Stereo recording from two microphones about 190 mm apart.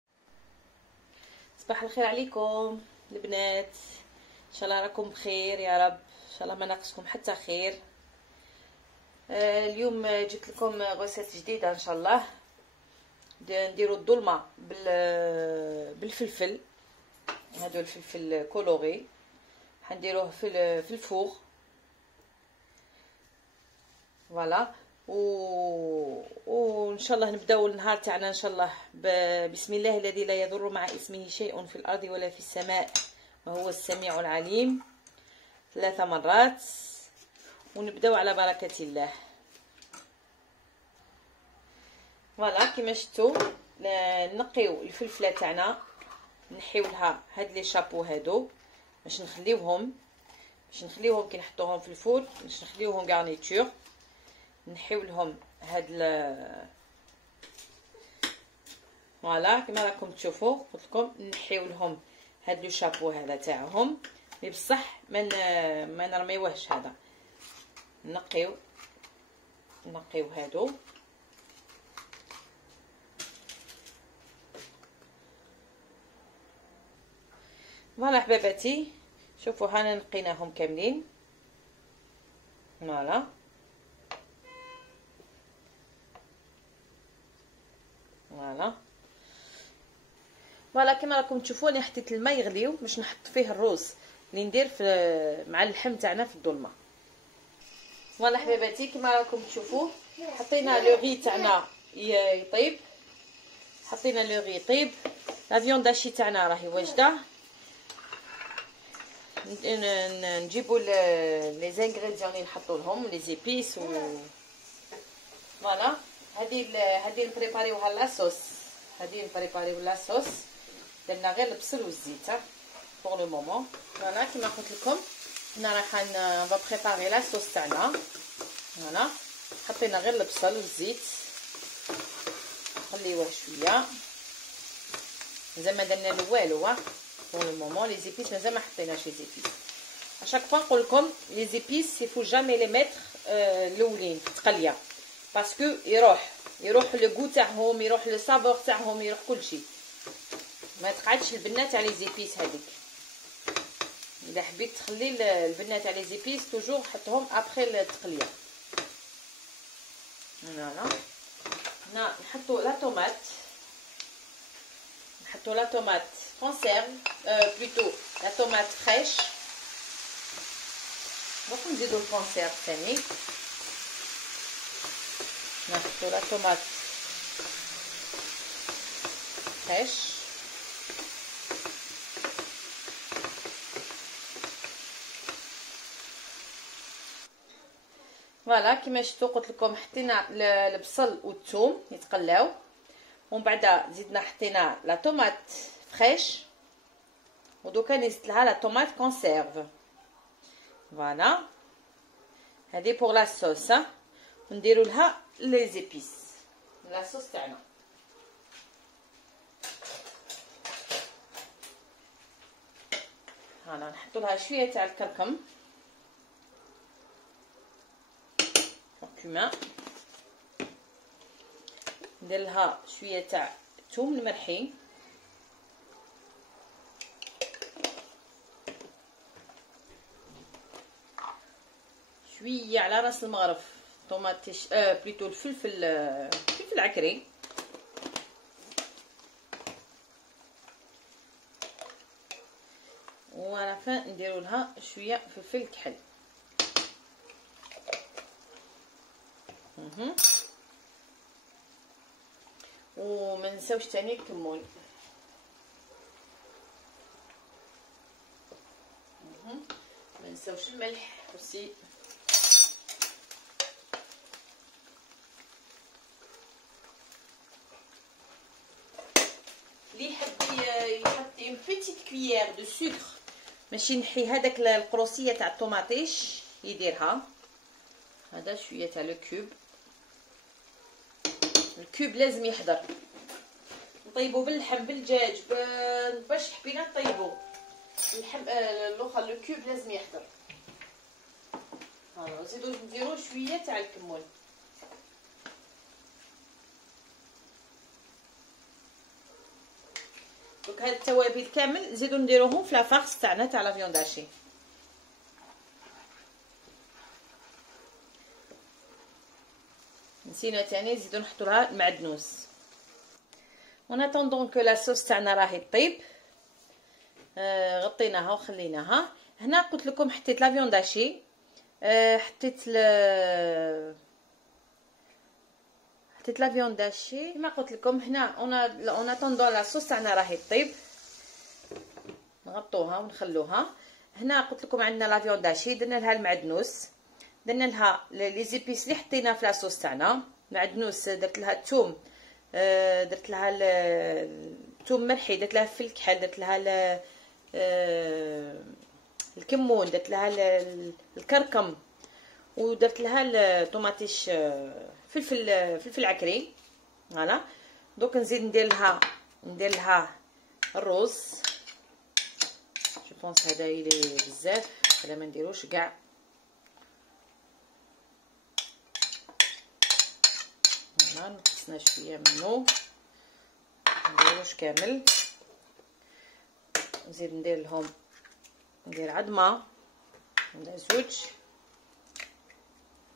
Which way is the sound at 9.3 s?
30° right (ahead or behind).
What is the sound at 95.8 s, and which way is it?
A woman's voice, 15° right (ahead or behind).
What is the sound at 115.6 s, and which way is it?
Speech, 30° right (ahead or behind).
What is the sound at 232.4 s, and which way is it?
Speech, 30° right (ahead or behind).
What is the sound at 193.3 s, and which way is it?
A woman's voice, 35° right (ahead or behind).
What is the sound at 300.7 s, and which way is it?
Speech, 25° right (ahead or behind).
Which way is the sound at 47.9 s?
30° right (ahead or behind).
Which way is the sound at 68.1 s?
30° right (ahead or behind).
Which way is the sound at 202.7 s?
30° right (ahead or behind).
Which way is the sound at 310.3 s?
25° right (ahead or behind).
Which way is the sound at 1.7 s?
25° right (ahead or behind).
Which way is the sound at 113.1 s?
25° right (ahead or behind).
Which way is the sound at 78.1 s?
30° right (ahead or behind).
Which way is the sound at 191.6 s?
30° right (ahead or behind).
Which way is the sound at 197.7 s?
35° right (ahead or behind).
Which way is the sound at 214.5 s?
25° right (ahead or behind).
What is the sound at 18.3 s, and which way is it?
Speech, 30° right (ahead or behind).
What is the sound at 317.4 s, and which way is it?
A woman's voice, 25° right (ahead or behind).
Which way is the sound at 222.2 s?
25° right (ahead or behind).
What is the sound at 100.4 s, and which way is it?
A woman's voice, 25° right (ahead or behind).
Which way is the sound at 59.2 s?
30° right (ahead or behind).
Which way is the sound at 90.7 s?
25° right (ahead or behind).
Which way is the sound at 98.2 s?
25° right (ahead or behind).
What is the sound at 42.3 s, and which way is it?
Speech, 30° right (ahead or behind).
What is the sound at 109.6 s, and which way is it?
A woman's voice, 25° right (ahead or behind).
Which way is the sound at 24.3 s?
25° right (ahead or behind).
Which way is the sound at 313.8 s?
25° right (ahead or behind).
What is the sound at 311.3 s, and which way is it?
A woman's voice, 25° right (ahead or behind).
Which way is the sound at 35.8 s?
30° right (ahead or behind).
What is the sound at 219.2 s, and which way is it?
Speech, 25° right (ahead or behind).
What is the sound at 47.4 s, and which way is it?
Speech, 30° right (ahead or behind).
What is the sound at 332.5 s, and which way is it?
A woman's voice, 20° right (ahead or behind).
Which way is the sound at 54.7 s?
30° right (ahead or behind).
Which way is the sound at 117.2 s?
30° right (ahead or behind).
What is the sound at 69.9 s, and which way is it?
Speech, 30° right (ahead or behind).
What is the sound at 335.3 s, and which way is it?
A woman's voice, 15° right (ahead or behind).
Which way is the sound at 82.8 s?
35° right (ahead or behind).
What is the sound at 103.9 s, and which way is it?
A woman's voice, 25° right (ahead or behind).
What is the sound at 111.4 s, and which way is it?
A woman's voice, 20° right (ahead or behind).